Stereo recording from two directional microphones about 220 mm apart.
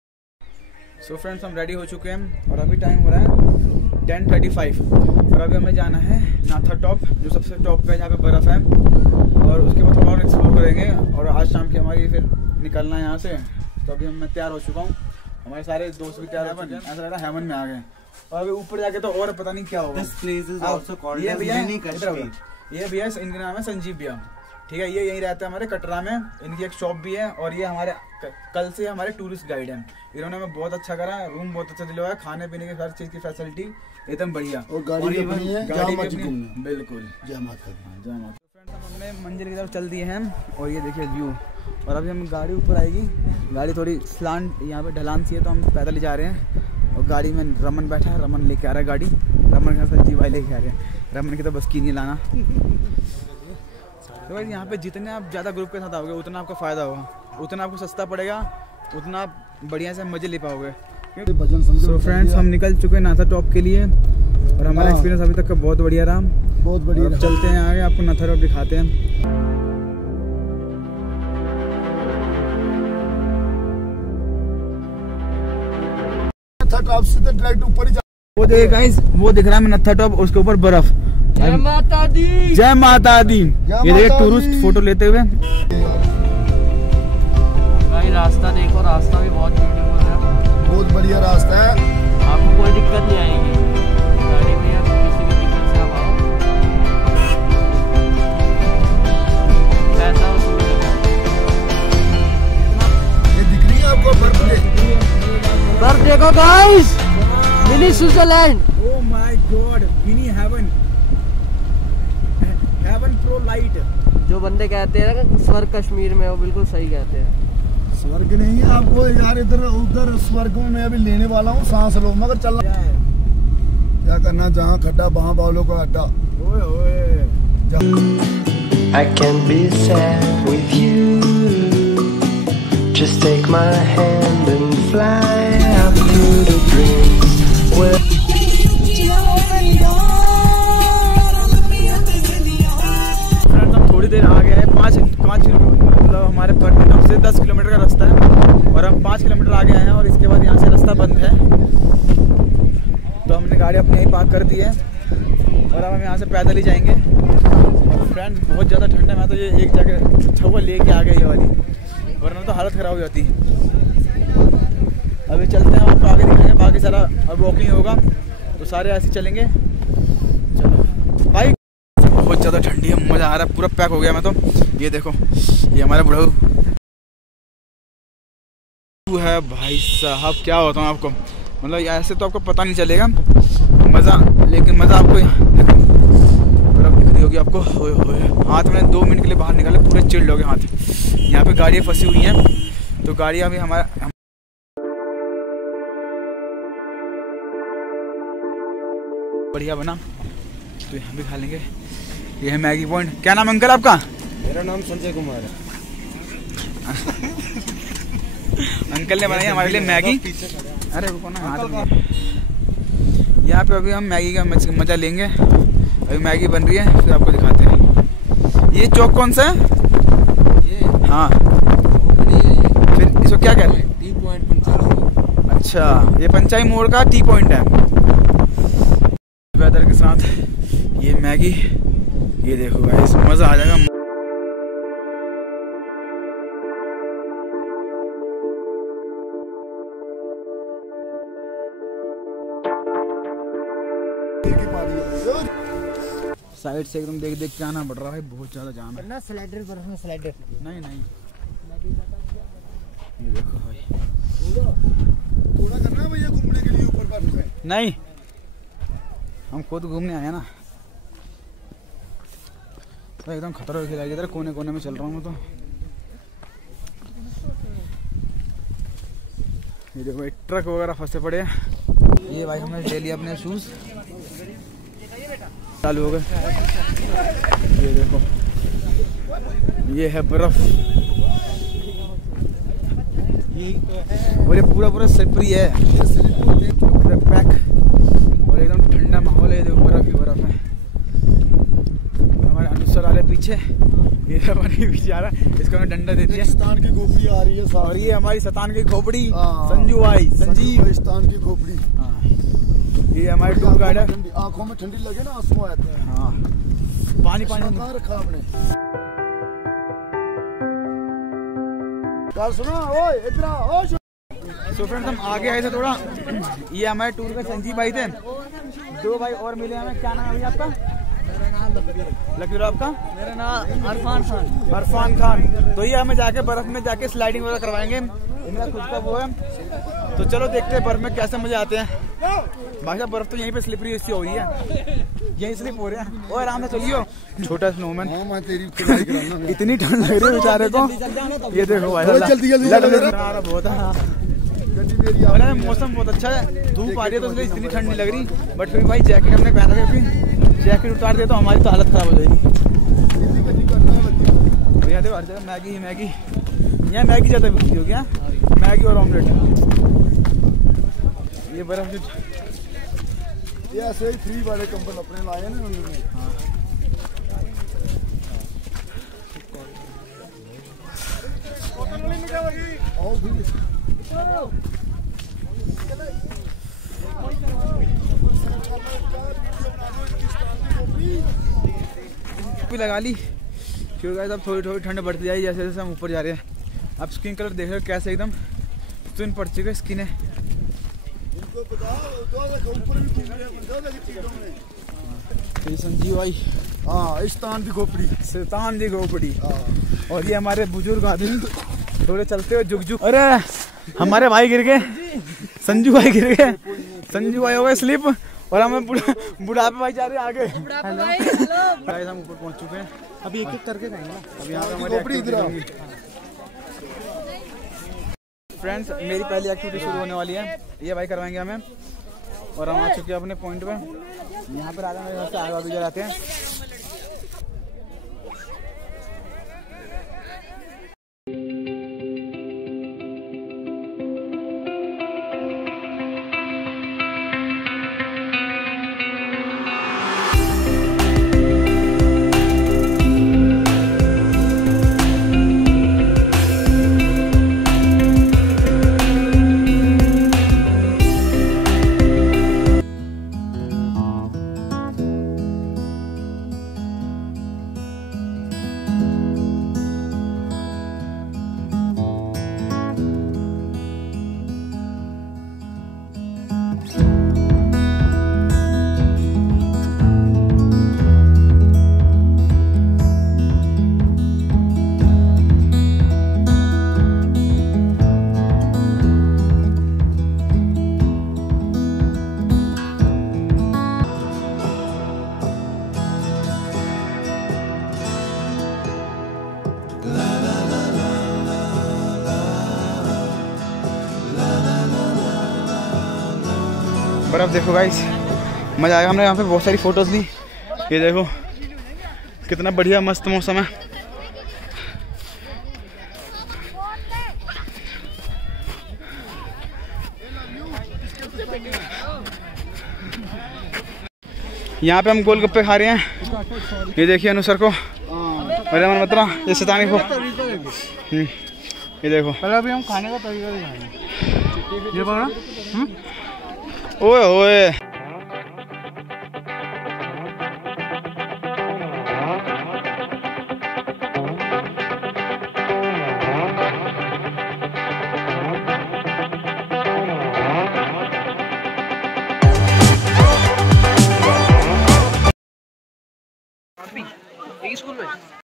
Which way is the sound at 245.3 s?
35° left (ahead or behind).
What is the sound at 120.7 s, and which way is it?
Speech, 15° right (ahead or behind).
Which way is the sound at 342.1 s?
45° left (ahead or behind).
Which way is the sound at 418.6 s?
5° right (ahead or behind).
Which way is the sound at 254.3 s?
Centre (ahead or behind).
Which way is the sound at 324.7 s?
10° left (ahead or behind).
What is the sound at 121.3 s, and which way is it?
Speech, 40° right (ahead or behind).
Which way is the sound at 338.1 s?
45° left (ahead or behind).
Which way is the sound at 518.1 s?
30° right (ahead or behind).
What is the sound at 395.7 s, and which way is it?
Speech, 20° left (ahead or behind).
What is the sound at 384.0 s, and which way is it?
A man's voice, 5° left (ahead or behind).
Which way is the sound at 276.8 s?
40° left (ahead or behind).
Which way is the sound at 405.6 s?
Centre (ahead or behind).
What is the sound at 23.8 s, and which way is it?
A man's voice, centre (ahead or behind).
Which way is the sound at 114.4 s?
10° left (ahead or behind).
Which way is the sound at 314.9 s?
5° left (ahead or behind).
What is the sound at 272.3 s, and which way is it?
Speech, 20° left (ahead or behind).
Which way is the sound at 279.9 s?
Centre (ahead or behind).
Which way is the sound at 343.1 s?
10° left (ahead or behind).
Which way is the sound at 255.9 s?
50° left (ahead or behind).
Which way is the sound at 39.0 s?
10° left (ahead or behind).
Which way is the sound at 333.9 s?
10° left (ahead or behind).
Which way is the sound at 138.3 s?
30° right (ahead or behind).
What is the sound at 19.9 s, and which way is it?
Music, 25° left (ahead or behind).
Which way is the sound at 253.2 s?
10° left (ahead or behind).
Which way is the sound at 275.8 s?
5° left (ahead or behind).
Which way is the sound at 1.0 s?
Centre (ahead or behind).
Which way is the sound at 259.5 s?
Centre (ahead or behind).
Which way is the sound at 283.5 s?
20° right (ahead or behind).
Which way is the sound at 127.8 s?
Centre (ahead or behind).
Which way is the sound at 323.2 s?
5° right (ahead or behind).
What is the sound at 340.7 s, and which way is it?
Speech, 30° left (ahead or behind).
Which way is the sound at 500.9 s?
10° left (ahead or behind).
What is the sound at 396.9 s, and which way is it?
Speech, 10° right (ahead or behind).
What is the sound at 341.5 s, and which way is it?
Speech, 5° left (ahead or behind).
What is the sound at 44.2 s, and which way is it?
A man's voice, 5° right (ahead or behind).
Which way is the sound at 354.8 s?
5° left (ahead or behind).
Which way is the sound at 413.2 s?
25° right (ahead or behind).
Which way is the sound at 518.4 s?
10° right (ahead or behind).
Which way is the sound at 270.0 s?
10° left (ahead or behind).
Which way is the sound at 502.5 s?
15° left (ahead or behind).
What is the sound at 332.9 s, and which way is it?
Speech, 5° left (ahead or behind).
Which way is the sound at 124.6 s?
35° right (ahead or behind).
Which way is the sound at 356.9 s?
10° left (ahead or behind).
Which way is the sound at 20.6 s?
10° left (ahead or behind).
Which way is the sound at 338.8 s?
10° left (ahead or behind).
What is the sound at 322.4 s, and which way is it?
A man's voice, 5° left (ahead or behind).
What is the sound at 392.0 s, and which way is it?
Speech, 40° right (ahead or behind).